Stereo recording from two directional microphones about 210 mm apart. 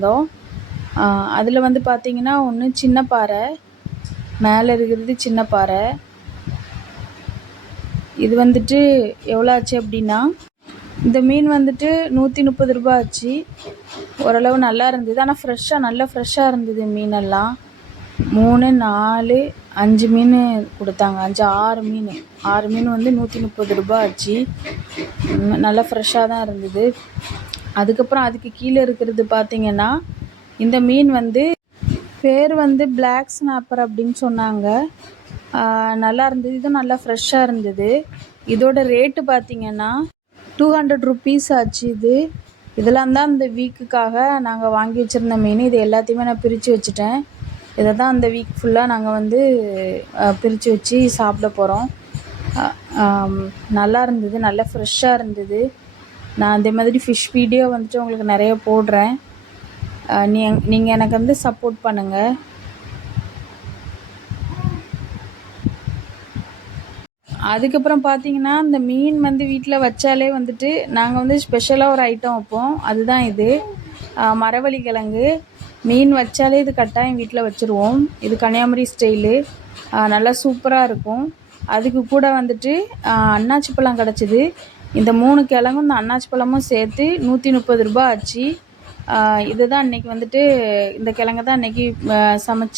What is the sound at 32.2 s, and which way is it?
A woman's voice, 30° right (ahead or behind).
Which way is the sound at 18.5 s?
15° right (ahead or behind).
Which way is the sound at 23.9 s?
20° right (ahead or behind).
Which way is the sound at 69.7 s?
20° right (ahead or behind).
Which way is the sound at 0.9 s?
20° right (ahead or behind).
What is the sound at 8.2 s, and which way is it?
A woman's voice, 20° right (ahead or behind).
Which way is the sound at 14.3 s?
20° right (ahead or behind).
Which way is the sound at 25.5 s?
20° right (ahead or behind).